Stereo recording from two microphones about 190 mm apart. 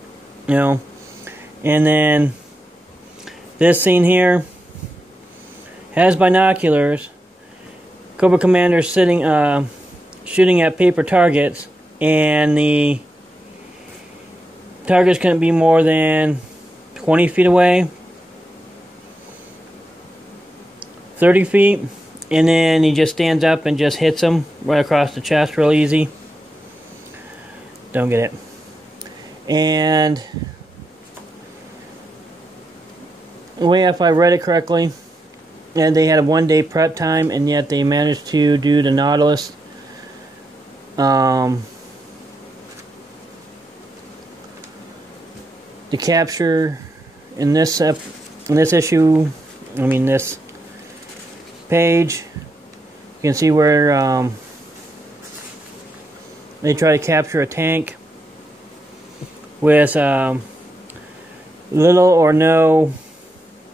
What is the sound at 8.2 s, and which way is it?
Speech, 5° right (ahead or behind).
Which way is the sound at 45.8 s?
20° right (ahead or behind).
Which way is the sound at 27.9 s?
10° right (ahead or behind).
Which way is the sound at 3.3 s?
5° right (ahead or behind).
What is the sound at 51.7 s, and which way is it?
Speech, 15° right (ahead or behind).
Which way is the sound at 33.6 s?
25° right (ahead or behind).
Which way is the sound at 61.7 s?
15° right (ahead or behind).